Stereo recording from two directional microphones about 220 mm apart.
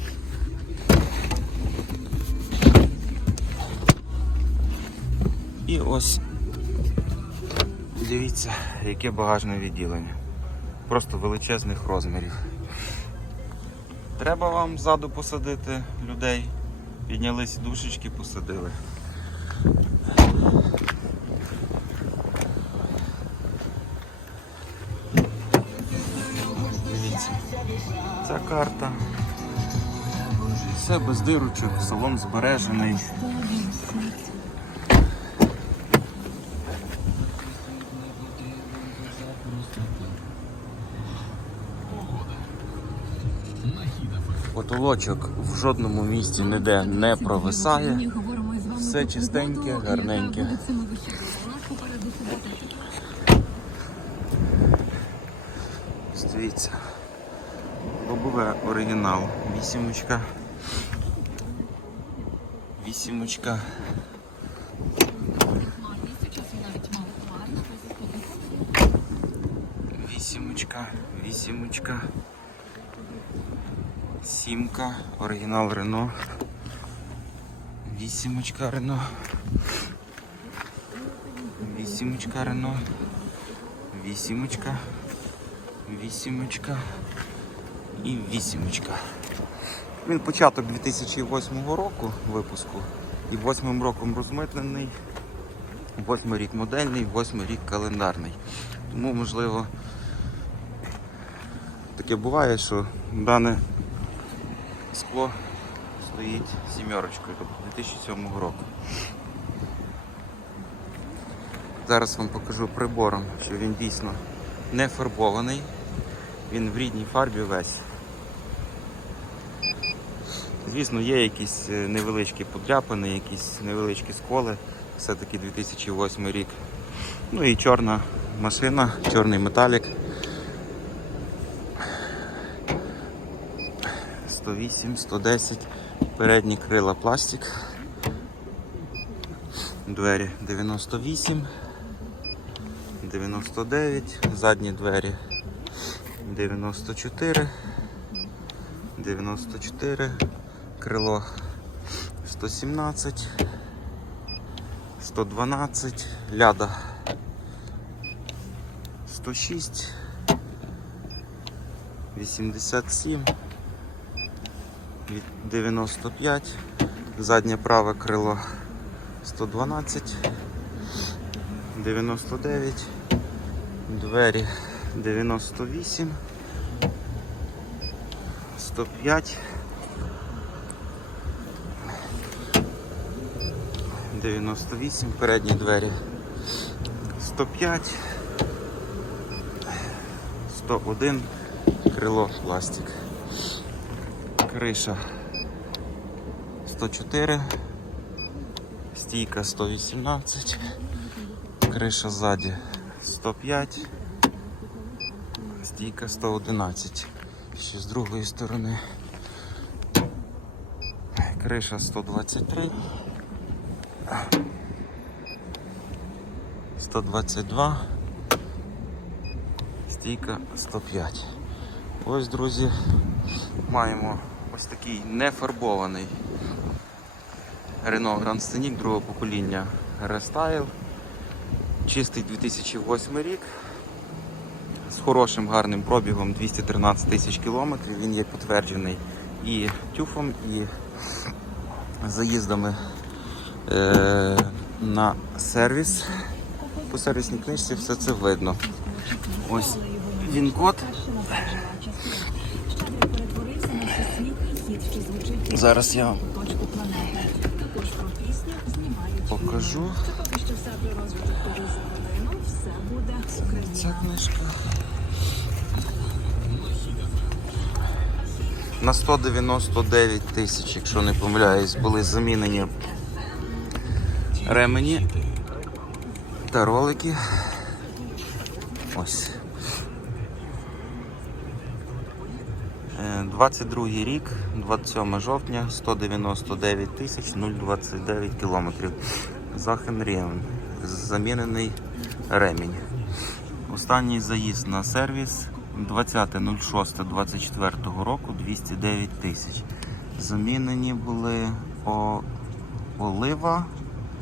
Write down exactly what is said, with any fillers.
І ось, дивіться, яке багажне відділення. Просто величезних розмірів. Треба вам ззаду посадити людей. Підняли сідушечки, посадили. Дивіться, ця карта. Все без дирочок, салон збережений. Потолочок в жодному місці ніде не провисає. Все чистеньке, гарненьке. Дивіться, лобове оригінал, вісімочка, вісімочка. Вісімочка, вісімочка. Сімка, оригінал Рено, вісімочка Рено, вісімочка Рено, вісімочка, вісімочка і вісімочка. Він початок дві тисячі восьмого року випуску і восьмим роком розмитнений, восьмий рік модельний, восьмий рік календарний. Тому, можливо, таке буває, що дане скло стоїть сімерочкою, тобто дві тисячі сьомого року. Зараз вам покажу прибором, що він дійсно не фарбований, він в рідній фарбі весь. Звісно, є якісь невеличкі подряпини, якісь невеличкі сколи, все-таки дві тисячі восьмий рік. Ну і чорна машина, чорний металік. сто вісім, сто десять, передні крила пластик, двері дев'яносто вісім, дев'яносто дев'ять, задні двері дев'яносто чотири, дев'яносто чотири, крило сто сімнадцять, сто дванадцять, ляда сто шість, вісімдесят сім. дев'яносто п'ять, заднє праве крило сто дванадцять, дев'яносто дев'ять, двері дев'яносто вісім, сто п'ять, дев'яносто вісім, передні двері сто п'ять, сто один, крило пластик. Криша сто чотири, стійка сто вісімнадцять, криша ззаді сто п'ять, стійка сто одинадцять. Ще з другої сторони. Криша сто двадцять три, сто двадцять два, стійка сто п'ять. Ось, друзі, маємо ось такий нефарбований Renault Grand Scenic другого покоління Restyle. Чистий дві тисячі восьмий рік. З хорошим гарним пробігом двісті тринадцять тисяч кілометрів. Він є підтверджений і тюфом, і заїздами е- на сервіс. По сервісній книжці все це видно. Ось він код. Зараз я вам покажу. Ця книжка. На сто дев'яносто дев'ять тисяч, якщо не помиляюсь, були замінені ремені та ролики. Ось. двадцять другий рік, двадцять сьоме жовтня, сто дев'яносто дев'ять тисяч, нуль двадцять дев'ять кілометрів. Захенрієм, замінений ремінь. Останній заїзд на сервіс двадцяте шосте двадцять четвертого року, двісті дев'ять тисяч. Замінені були о... олива,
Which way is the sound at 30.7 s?
20° left (ahead or behind).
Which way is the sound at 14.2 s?
5° left (ahead or behind).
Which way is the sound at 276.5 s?
15° left (ahead or behind).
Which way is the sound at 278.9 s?
15° left (ahead or behind).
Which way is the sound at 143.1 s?
5° left (ahead or behind).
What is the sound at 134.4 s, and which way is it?
Speech, 10° left (ahead or behind).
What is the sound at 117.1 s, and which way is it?
Speech, 10° left (ahead or behind).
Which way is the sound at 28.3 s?
10° left (ahead or behind).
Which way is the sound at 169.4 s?
15° left (ahead or behind).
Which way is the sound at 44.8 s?
15° left (ahead or behind).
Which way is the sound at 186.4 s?
20° left (ahead or behind).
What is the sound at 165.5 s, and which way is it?
Speech, 5° left (ahead or behind).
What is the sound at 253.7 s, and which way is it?
Music, 40° left (ahead or behind).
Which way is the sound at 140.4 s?
10° left (ahead or behind).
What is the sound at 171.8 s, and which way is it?
Speech, 5° left (ahead or behind).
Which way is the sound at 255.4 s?
40° left (ahead or behind).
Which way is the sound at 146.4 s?
10° left (ahead or behind).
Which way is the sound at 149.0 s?
5° left (ahead or behind).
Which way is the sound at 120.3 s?
5° left (ahead or behind).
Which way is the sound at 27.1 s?
30° left (ahead or behind).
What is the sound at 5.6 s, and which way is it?
Speech, 30° left (ahead or behind).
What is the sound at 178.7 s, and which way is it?
Speech, 5° left (ahead or behind).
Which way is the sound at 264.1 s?
25° left (ahead or behind).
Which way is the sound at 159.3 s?
5° left (ahead or behind).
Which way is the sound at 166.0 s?
20° left (ahead or behind).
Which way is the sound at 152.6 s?
15° left (ahead or behind).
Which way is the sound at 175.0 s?
10° left (ahead or behind).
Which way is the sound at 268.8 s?
15° left (ahead or behind).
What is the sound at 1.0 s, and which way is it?
Vehicle, 45° left (ahead or behind).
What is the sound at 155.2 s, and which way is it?
A man's voice, 10° left (ahead or behind).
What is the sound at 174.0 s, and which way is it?
Speech, 20° left (ahead or behind).